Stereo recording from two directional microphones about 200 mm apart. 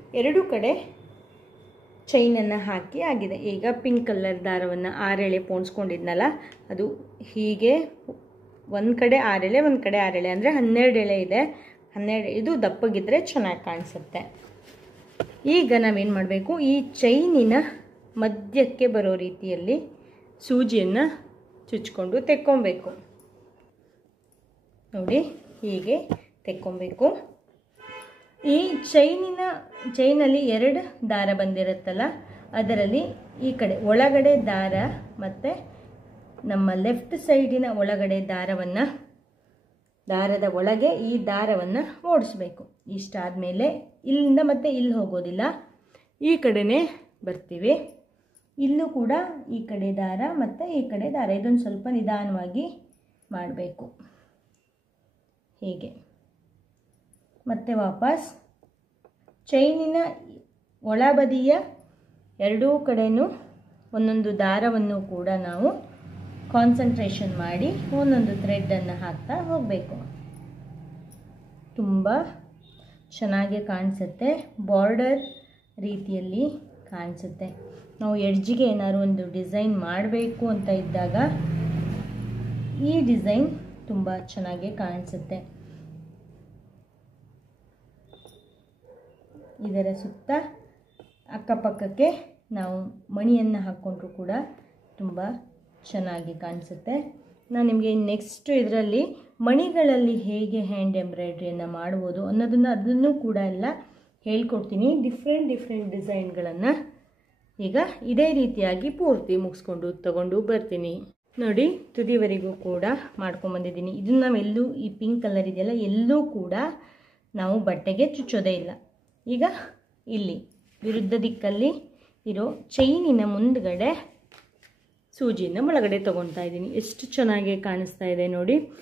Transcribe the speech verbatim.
ಎರಡು ಕಡೆ ಚೈನನ್ನು ಹಾಕಿ ಆಗಿದೆ. ಈಗ ಪಿಂಕ್ ಕಲರ್ ದಾರವನ್ನು ಆರೆಳೆ ಪೋಣಿಸ್ಕೊಂಡಿದ್ನಲ್ಲ ಅದು ಹೀಗೆ ಒಂದು ಕಡೆ ಆರೆಳೆ ಒಂದು ಕಡೆ ಆರೆಳೆ ಅಂದರೆ ಹನ್ನೆರಡು ಎಳೆ ಇದೆ. ಹನ್ನೆರಡು ಇದು ದಪ್ಪಗಿದ್ರೆ ಚೆನ್ನಾಗಿ ಕಾಣಿಸುತ್ತೆ. ಈಗ ನಾವೇನು ಮಾಡಬೇಕು, ಈ ಚೈನಿನ ಮಧ್ಯಕ್ಕೆ ಬರೋ ರೀತಿಯಲ್ಲಿ ಸೂಜಿಯನ್ನು ಚುಚ್ಕೊಂಡು ತೆಕ್ಕೊಬೇಕು. ನೋಡಿ ಹೀಗೆ ತೆಕ್ಕೊಬೇಕು. ಈ ಚೈನಿನ ಚೈನಲ್ಲಿ ಎರಡು ದಾರ ಬಂದಿರುತ್ತಲ್ಲ ಅದರಲ್ಲಿ ಈ ಕಡೆ ಒಳಗಡೆ ದಾರ ಮತ್ತು ನಮ್ಮ ಲೆಫ್ಟ್ ಸೈಡಿನ ಒಳಗಡೆ ದಾರವನ್ನು ದಾರದ ಒಳಗೆ ಈ ದಾರವನ್ನು ಓಡಿಸ್ಬೇಕು. ಇಷ್ಟಾದಮೇಲೆ ಇಲ್ಲಿಂದ ಮತ್ತೆ ಇಲ್ಲಿ ಹೋಗೋದಿಲ್ಲ, ಈ ಕಡೆನೇ ಬರ್ತೀವಿ. ಇಲ್ಲೂ ಕೂಡ ಈ ಕಡೆ ದಾರ ಮತ್ತು ಈ ಕಡೆ ದಾರ, ಇದೊಂದು ಸ್ವಲ್ಪ ನಿಧಾನವಾಗಿ ಮಾಡಬೇಕು. ಹೀಗೆ ಮತ್ತೆ ವಾಪಸ್ ಚೈನಿನ ಒಳಬದಿಯ ಎರಡೂ ಕಡೆಯೂ ಒಂದೊಂದು ದಾರವನ್ನು ಕೂಡ ನಾವು ಕಾನ್ಸಂಟ್ರೇಷನ್ ಮಾಡಿ ಒಂದೊಂದು ಥ್ರೆಡ್ಡನ್ನು ಹಾಕ್ತಾ ಹೋಗಬೇಕು. ತುಂಬ ಚೆನ್ನಾಗಿ ಕಾಣಿಸುತ್ತೆ, ಬಾರ್ಡರ್ ರೀತಿಯಲ್ಲಿ ಕಾಣಿಸುತ್ತೆ. ನಾವು ಎಡ್ಜಿಗೆ ಏನಾದ್ರು ಒಂದು ಡಿಸೈನ್ ಮಾಡಬೇಕು ಅಂತ ಇದ್ದಾಗ ಈ ಡಿಸೈನ್ ತುಂಬ ಚೆನ್ನಾಗಿ ಕಾಣಿಸುತ್ತೆ. ಇದರ ಸುತ್ತ ಅಕ್ಕಪಕ್ಕಕ್ಕೆ ನಾವು ಮಣಿಯನ್ನು ಹಾಕ್ಕೊಂಡ್ರೂ ಕೂಡ ತುಂಬ ಚೆನ್ನಾಗಿ ಕಾಣಿಸುತ್ತೆ. ನಾನು ನಿಮಗೆ ನೆಕ್ಸ್ಟ್ ಇದರಲ್ಲಿ ಮಣಿಗಳಲ್ಲಿ ಹೇಗೆ ಹ್ಯಾಂಡ್ ಎಂಬ್ರಾಯ್ಡ್ರಿಯನ್ನು ಮಾಡ್ಬೋದು ಅನ್ನೋದನ್ನು ಅದನ್ನು ಕೂಡ ಎಲ್ಲ ಹೇಳ್ಕೊಡ್ತೀನಿ. ಡಿಫ್ರೆಂಟ್ ಡಿಫ್ರೆಂಟ್ ಡಿಸೈನ್ಗಳನ್ನು ಈಗ ಇದೇ ರೀತಿಯಾಗಿ ಪೂರ್ತಿ ಮುಗಿಸ್ಕೊಂಡು ತಗೊಂಡು ಬರ್ತೀನಿ. ನೋಡಿ ತುದಿವರೆಗೂ ಕೂಡ ಮಾಡ್ಕೊಂಬಂದಿದ್ದೀನಿ. ಇದನ್ನು ನಾವೆಲ್ಲೂ ಈ ಪಿಂಕ್ ಕಲರ್ ಇದೆಯಲ್ಲ ಎಲ್ಲೂ ಕೂಡ ನಾವು ಬಟ್ಟೆಗೆ ಚುಚ್ಚೋದೇ ಇಲ್ಲ. ಈಗ ಇಲ್ಲಿ ವಿರುದ್ಧ ದಿಕ್ಕಲ್ಲಿ ಇರೋ ಚೈನಿನ ಮುಂದ್ಗಡೆ ಸೂಜಿಯನ್ನು ಒಳಗಡೆ ತೊಗೊಳ್ತಾ ಇದ್ದೀನಿ. ಎಷ್ಟು ಚೆನ್ನಾಗಿ ಕಾಣಿಸ್ತಾ ಇದೆ ನೋಡಿ.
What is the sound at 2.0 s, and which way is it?
A woman's voice, 15° left (ahead or behind).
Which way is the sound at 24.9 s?
5° left (ahead or behind).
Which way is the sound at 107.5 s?
Centre (ahead or behind).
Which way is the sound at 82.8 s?
5° left (ahead or behind).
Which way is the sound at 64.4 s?
Centre (ahead or behind).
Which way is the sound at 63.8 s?
Centre (ahead or behind).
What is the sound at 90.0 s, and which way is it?
A woman's voice, 5° left (ahead or behind).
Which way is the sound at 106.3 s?
5° right (ahead or behind).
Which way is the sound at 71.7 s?
5° right (ahead or behind).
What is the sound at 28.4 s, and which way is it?
A woman's voice, 5° left (ahead or behind).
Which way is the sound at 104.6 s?
20° right (ahead or behind).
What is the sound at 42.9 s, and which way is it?
A woman's voice, 10° left (ahead or behind).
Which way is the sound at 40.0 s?
10° right (ahead or behind).